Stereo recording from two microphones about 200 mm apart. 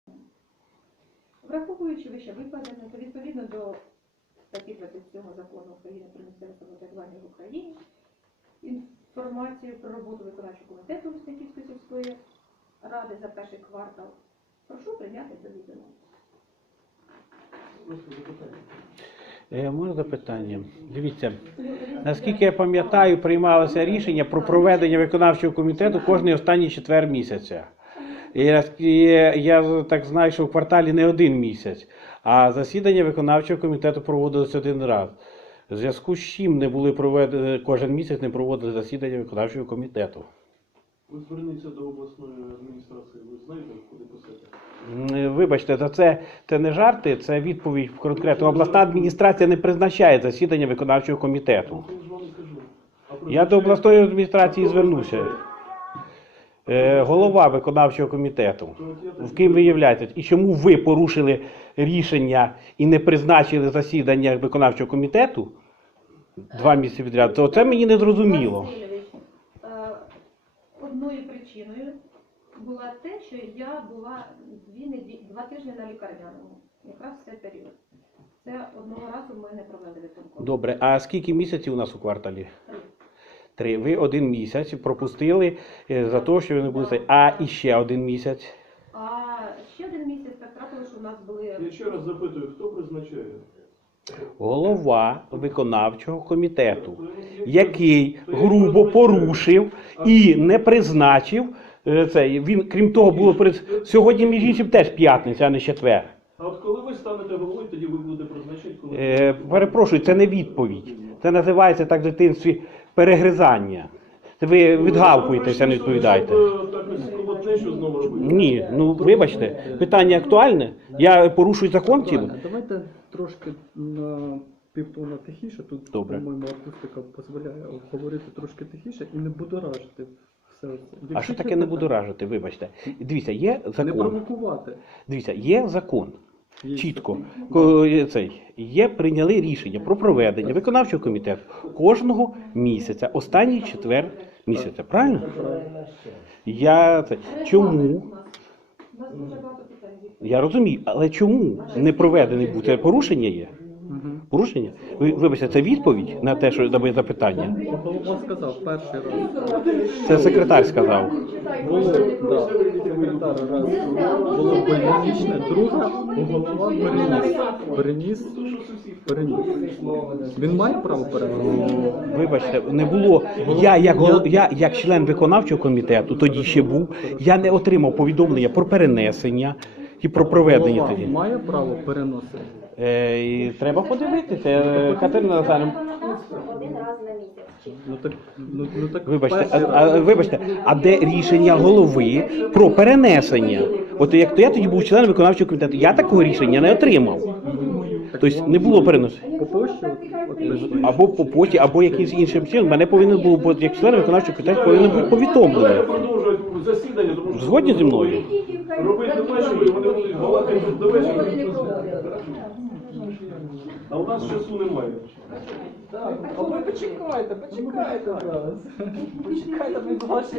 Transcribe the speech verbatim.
Враховуючи вище викладене, то відповідно до статті двадцять сьомої закону України про місцеве самоврядування в Україні, інформацію про роботу виконавчого комітету Лісняківської сільської ради за перший квартал прошу прийняти до відома. Можна запитання? Дивіться, наскільки я пам'ятаю, приймалося рішення про проведення виконавчого комітету кожний останній четвер місяця. І я так знаю, що в кварталі не один місяць, а засідання виконавчого комітету проводилось один раз. В зв'язку з чим не були проведені, кожен місяць не проводили засідання виконавчого комітету. Ви зверніться до обласної адміністрації, ви знаєте, куди писати? Вибачте, за це, це не жарти, це відповідь конкретно. Обласна адміністрація не призначає засідання виконавчого комітету. Я до обласної адміністрації звернуся. Голова виконавчого комітету, в ким ви являєтесь, і чому ви порушили рішення і не призначили засідання виконавчого комітету два місяці відряд, то це мені не зрозуміло. Одною причиною було те, що я була дві неділі, два тижні на лікарняному, якраз в цей період. Це одного разу ми не провели виконком. Добре, а скільки місяців у нас у кварталі? Три. Три. Ви один місяць пропустили за те, що ви не були. А іще один місяць? А ще один місяць так трапило, що у нас були... Я ще раз запитую, хто призначає? Голова виконавчого комітету, який грубо порушив і не призначив це. Він, крім того, було перед... Сьогодні, між іншим, теж п'ятниця, а не четвер. А от коли ви станете головою, тоді ви будете призначати? Коли... Е, перепрошую, це не відповідь. Це називається так в дитинстві перегризання. Ви відгавкуєтеся, не відповідаєте. Ні, ну вибачте, питання актуальне. Я порушую закон цілий. Давайте трошки на півтона тихіше, тут, по-моєму, акустика дозволяє говорити трошки тихіше і не будоражити все це. А що таке не будоражити, вибачте? Дивіться, є закон. Не провокувати. Дивіться, є закон. Є. Чітко. Цей, є, прийняли рішення про проведення виконавчого комітету кожного місяця, останній четвер місяця. Правильно? Я це. Чому? Я розумію, але чому не проведений був? Це порушення є? Порушення? Ви, вибачте, це відповідь на те, що на запитання? Голова сказав перший раз. Це секретар сказав. Було, да, секретар раз. Було політичне, друге, голова переніс. Переніс, переніс. Він має право переносити? Вибачте, не було. Я як, я, як член виконавчого комітету, тоді ще був, я не отримав повідомлення про перенесення і про проведення тоді. Голова має право переносити? Е, і треба подивитися, Катерина Назарівна. Один раз на місяць. Ну так, ну, ну так вибачте, а, а, вибачте, а де рішення голови про перенесення? От як то я тоді був членом виконавчого комітету, я такого рішення не отримав. Тобто не було переносу. По пошті? Або по пошті, або якимось іншим чином. Мене повинен був, як член виконавчого комітету, повинен бути повідомлений. Згодні зі мною? Робити до вечора, вони будуть балакати до вечора. А у нас часу немає. А ви почекайте, почекайте зараз. Почекайте, ми ваші.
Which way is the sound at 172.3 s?
60° right (ahead or behind).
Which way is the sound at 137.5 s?
60° right (ahead or behind).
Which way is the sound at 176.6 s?
75° right (ahead or behind).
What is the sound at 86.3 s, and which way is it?
Speech, 60° right (ahead or behind).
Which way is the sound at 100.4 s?
60° right (ahead or behind).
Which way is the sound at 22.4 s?
60° right (ahead or behind).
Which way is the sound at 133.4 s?
60° right (ahead or behind).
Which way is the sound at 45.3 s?
55° right (ahead or behind).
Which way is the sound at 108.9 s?
15° right (ahead or behind).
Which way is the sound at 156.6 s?
50° right (ahead or behind).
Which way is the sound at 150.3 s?
45° right (ahead or behind).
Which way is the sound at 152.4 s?
45° right (ahead or behind).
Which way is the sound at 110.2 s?
60° right (ahead or behind).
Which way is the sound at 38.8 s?
65° right (ahead or behind).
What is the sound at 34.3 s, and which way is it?
Speech, 55° right (ahead or behind).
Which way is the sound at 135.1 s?
60° right (ahead or behind).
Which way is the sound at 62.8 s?
55° right (ahead or behind).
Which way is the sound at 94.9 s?
60° right (ahead or behind).